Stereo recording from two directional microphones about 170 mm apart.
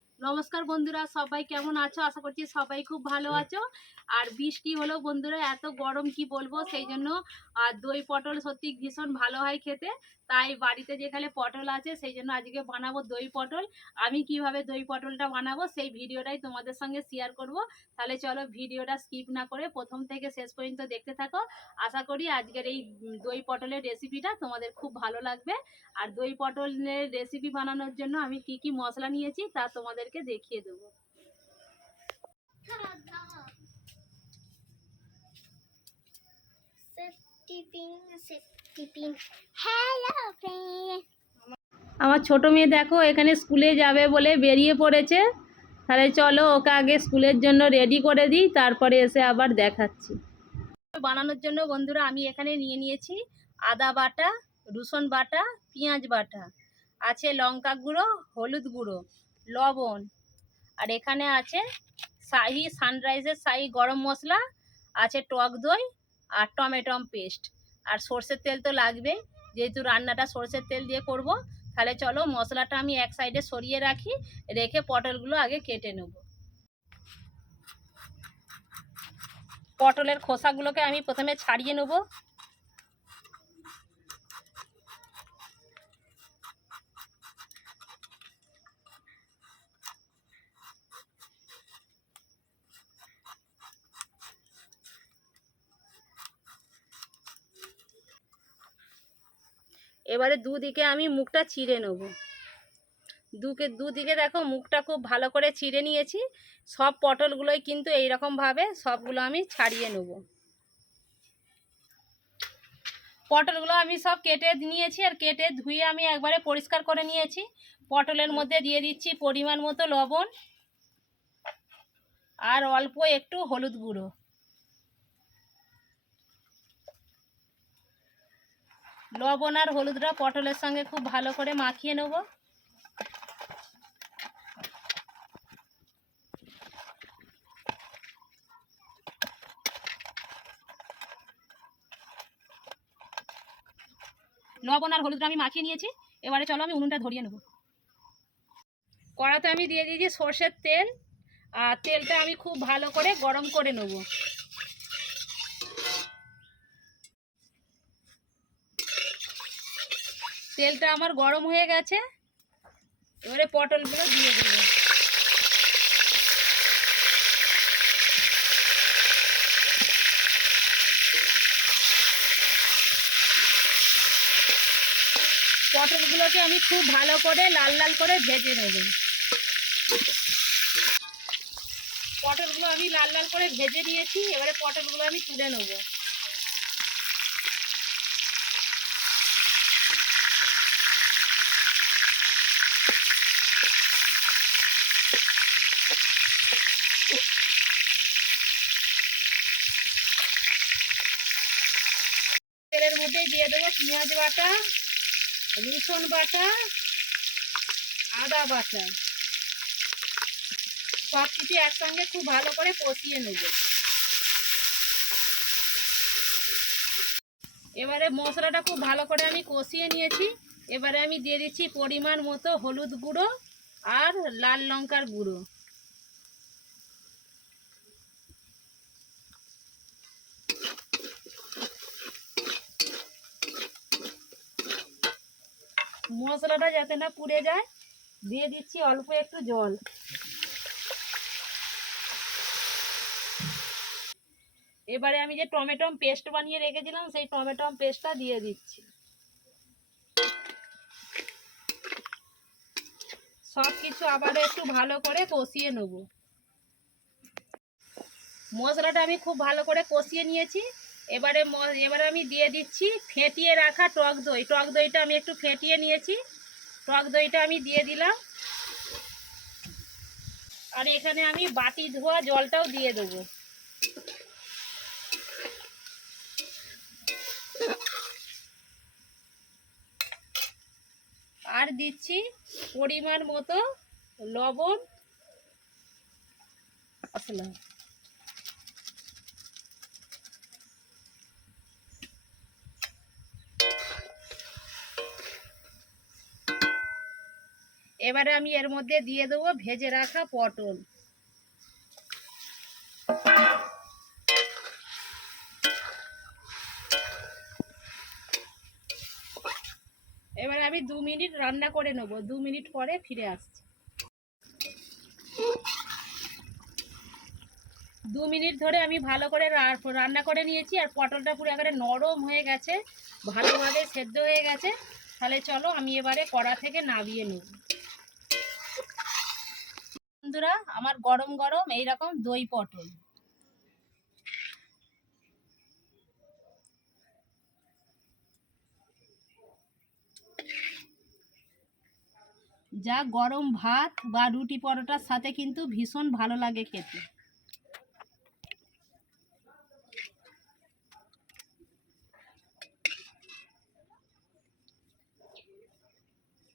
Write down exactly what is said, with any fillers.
নমস্কার বন্ধুরা, সবাই কেমন আছো? আশা করছি সবাই খুব ভালো আছো। আর বৃষ্টি হলো বন্ধুরা, এত গরম কি বলবো, সেই জন্য আর দই পটল সত্যি ভীষণ ভালো হয় খেতে। তাই বাড়িতে যেখানে পটল আছে সেই জন্য আজকে বানাবো দই পটল। আমি কিভাবে দই পটলটা বানাবো সেই ভিডিওটাই তোমাদের সঙ্গে শেয়ার করব। তাহলে চলো ভিডিওটা স্কিপ না করে প্রথম থেকে শেষ পর্যন্ত দেখতে থাকো। আশা করি আজকের এই দই পটলের রেসিপিটা তোমাদের খুব ভালো লাগবে। আর দই পটলের রেসিপি বানানোর জন্য আমি কি কি মশলা নিয়েছি তা তোমাদেরকে দেখিয়ে দেবো। আমার ছোট মেয়ে দেখো এখানে স্কুলে যাবে বলে বেরিয়ে পড়েছে। তাহলে চলো ওকে আগে স্কুলের জন্য রেডি করে দিই, তারপরে এসে আবার দেখাচ্ছি। বানানোর জন্য বন্ধুরা আমি এখানে নিয়ে নিয়েছি আদা বাটা, রসুন বাটা, পেঁয়াজ বাটা, আছে লঙ্কা গুঁড়ো, হলুদ গুঁড়ো, লবণ, আর এখানে আছে শাহি সানরাইজের শাহি গরম মশলা, আছে টক দই আর টমেটো পেস্ট, আর সর্ষের তেল তো লাগবেই, যেহেতু রান্নাটা সর্ষের তেল দিয়ে করব। তাহলে চলো মশলাটা আমি এক সাইডে সরিয়ে রাখি, রেখে পটলগুলো আগে কেটে নেব। পটলের খোসাগুলোকে আমি প্রথমে ছাড়িয়ে নেব। এবারে দুদিকে আমি মুখটা চিড়ে নেব। দুকে দুদিকে দেখো মুখটা খুব ভালো করে চিড়ে নিয়েছি। সব পটলগুলোই কিন্তু এইরকমভাবে সবগুলো আমি ছাড়িয়ে নেব। পটলগুলো আমি সব কেটে নিয়েছি, আর কেটে ধুয়ে আমি একবারে পরিষ্কার করে নিয়েছি। পটলের মধ্যে দিয়ে দিচ্ছি পরিমাণ মতো লবণ আর অল্প একটু হলুদ গুঁড়ো। লবণ আর হলুদটা পটলের সঙ্গে খুব ভালো করে মাখিয়ে নেব। লবণ আর হলুদটা আমি মাখিয়ে নিয়েছি। এবারে চলো আমি উনুনটা ধরিয়ে নেব। কড়াতে আমি দিয়ে দিয়েছি সর্ষের তেল, আর তেলটা আমি খুব ভালো করে গরম করে নেব। তেলটা আমার গরম হয়ে গেছে, এবারে পটলগুলো দিয়ে দেব। পটলগুলোকে আমি খুব ভালো করে লাল লাল করে ভেজে নেব। পটলগুলো আমি লাল লাল করে ভেজে নিয়েছি, এবারে পটলগুলো আমি তুলে নেব। তেলের মধ্যে দিয়ে দেবো পেঁয়াজ বাটা, রসুন বাটা, আদা বাটা, সব কিছু একসঙ্গে খুব ভালো করে কষিয়ে নেব। এবারে মশলাটা খুব ভালো করে আমি কষিয়ে নিয়েছি, এবারে আমি দিয়ে দিচ্ছি পরিমাণ মতো হলুদ গুঁড়ো আর লাল লঙ্কার গুঁড়ো। মশলাটা যাতে না পুড়ে যায় দিয়ে দিচ্ছি অল্প একটু জল। এবারে আমি যে টমেটো পেস্ট বানিয়ে রেখেছিলাম সেই টমেটো পেস্টটা দিয়ে দিচ্ছি। সব কিছু আবার একটু ভালো করে কষিয়ে নেব। মশলাটা আমি খুব ভালো করে কষিয়ে নিয়েছি, এবারে এবারে আমি দিয়ে দিচ্ছি ফেটিয়ে রাখা টক দই। টক দইটা আমি একটু ফেটিয়ে নিয়েছি, টক দইটা আমি দিয়ে দিলাম। আর এখানে আমি বাটি ধোয়া জলটাও দিয়ে দেবো। আর দিচ্ছি পরিমাণ মতো লবণ, মশলা। এবারে আমি এর মধ্যে দিয়ে দেবো ভেজে রাখা পটল। এবারে আমি দু মিনিট রান্না করে নেব, দু মিনিট পরে ফিরে আসছি। দু মিনিট ধরে আমি ভালো করে রান্না করে নিয়েছি, আর পটলটা পুরো একেবারে নরম হয়ে গেছে, ভালোভাবে সেদ্ধ হয়ে গেছে। তাহলে চলো আমি এবারে কড়া থেকে নামিয়ে নেব। বন্ধুরা, আমার গরম গরম এইরকম দই পটল। যা গরম ভাত বা রুটি পরোটার সাথে কিন্তু ভীষণ ভালো লাগে খেতে।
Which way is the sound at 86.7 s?
Centre (ahead or behind).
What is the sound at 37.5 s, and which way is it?
Child singing, 65° right (ahead or behind).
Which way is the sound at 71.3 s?
5° right (ahead or behind).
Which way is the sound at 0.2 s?
Centre (ahead or behind).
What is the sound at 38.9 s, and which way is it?
A woman's voice, centre (ahead or behind).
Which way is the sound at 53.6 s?
5° right (ahead or behind).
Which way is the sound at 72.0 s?
Centre (ahead or behind).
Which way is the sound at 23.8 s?
Centre (ahead or behind).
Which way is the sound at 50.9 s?
10° right (ahead or behind).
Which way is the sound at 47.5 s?
5° left (ahead or behind).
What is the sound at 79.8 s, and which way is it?
Speech, 5° left (ahead or behind).